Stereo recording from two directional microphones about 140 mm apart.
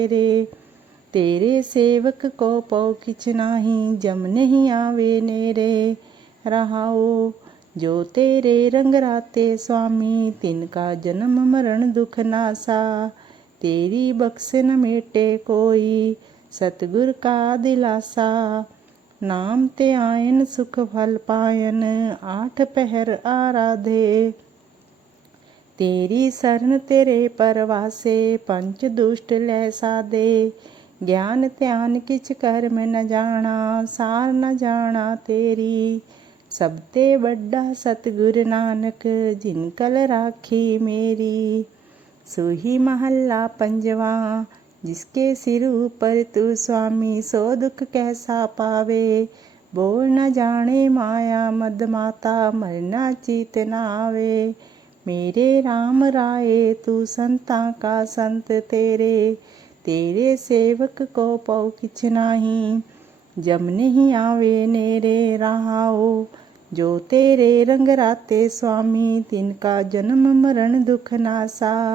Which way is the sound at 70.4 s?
30° right (ahead or behind).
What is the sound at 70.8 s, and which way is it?
Speech, 30° right (ahead or behind).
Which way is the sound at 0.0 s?
30° right (ahead or behind).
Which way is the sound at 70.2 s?
15° right (ahead or behind).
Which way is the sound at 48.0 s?
25° right (ahead or behind).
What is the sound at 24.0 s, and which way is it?
Speech, 30° right (ahead or behind).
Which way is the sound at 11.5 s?
30° right (ahead or behind).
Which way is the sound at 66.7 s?
30° right (ahead or behind).